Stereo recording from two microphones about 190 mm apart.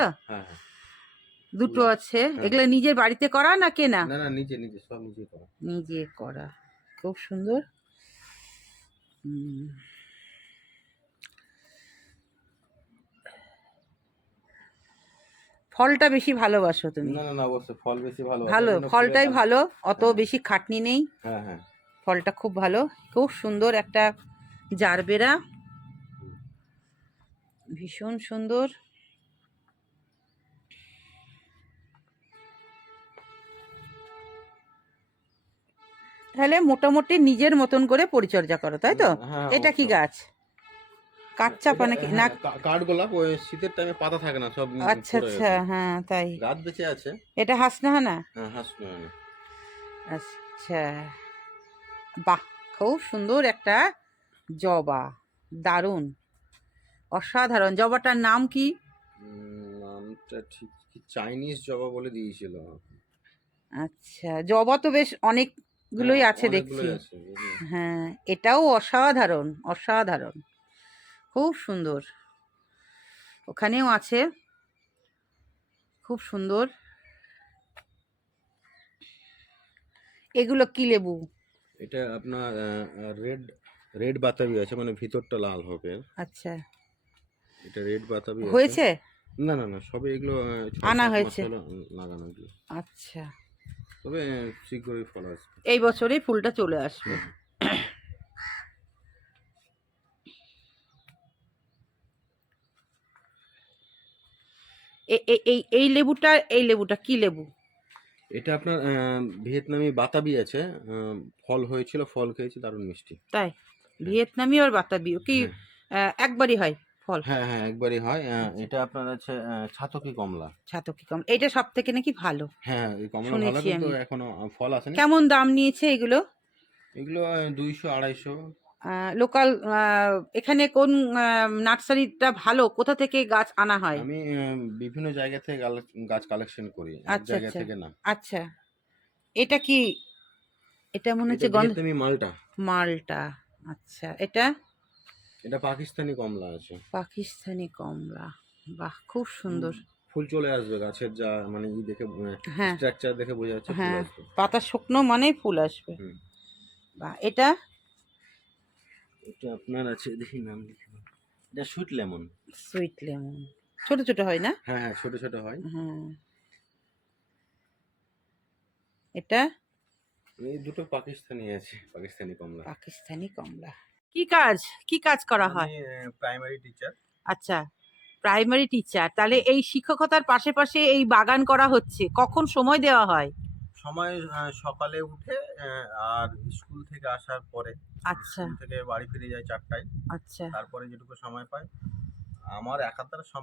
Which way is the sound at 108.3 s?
45° right (ahead or behind).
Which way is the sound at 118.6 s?
20° right (ahead or behind).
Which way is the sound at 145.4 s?
60° right (ahead or behind).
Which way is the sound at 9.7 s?
10° right (ahead or behind).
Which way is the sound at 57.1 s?
10° right (ahead or behind).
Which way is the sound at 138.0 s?
Centre (ahead or behind).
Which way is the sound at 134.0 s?
55° right (ahead or behind).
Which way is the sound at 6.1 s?
10° right (ahead or behind).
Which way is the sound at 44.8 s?
15° right (ahead or behind).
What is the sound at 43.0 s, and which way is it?
Speech, 60° right (ahead or behind).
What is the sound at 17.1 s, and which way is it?
Speech, 45° left (ahead or behind).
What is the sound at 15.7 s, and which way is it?
Speech, 10° right (ahead or behind).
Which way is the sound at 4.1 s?
60° left (ahead or behind).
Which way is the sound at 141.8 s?
55° right (ahead or behind).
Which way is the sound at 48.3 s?
50° right (ahead or behind).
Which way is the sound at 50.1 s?
5° right (ahead or behind).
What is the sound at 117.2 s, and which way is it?
Speech, 60° right (ahead or behind).